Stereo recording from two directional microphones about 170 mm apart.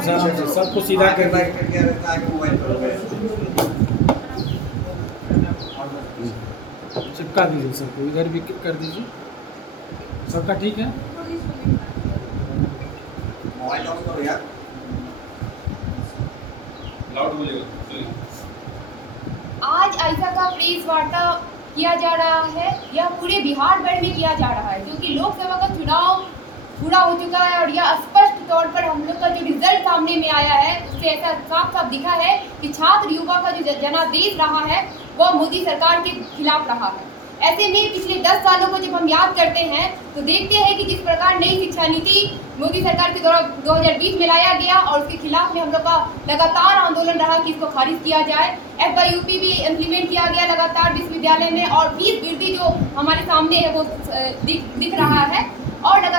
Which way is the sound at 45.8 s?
15° right (ahead or behind).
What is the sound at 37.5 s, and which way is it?
Child singing, 15° right (ahead or behind).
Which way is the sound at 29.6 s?
15° right (ahead or behind).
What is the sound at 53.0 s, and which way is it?
A woman's voice, 15° right (ahead or behind).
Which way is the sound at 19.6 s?
15° right (ahead or behind).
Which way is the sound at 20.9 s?
15° right (ahead or behind).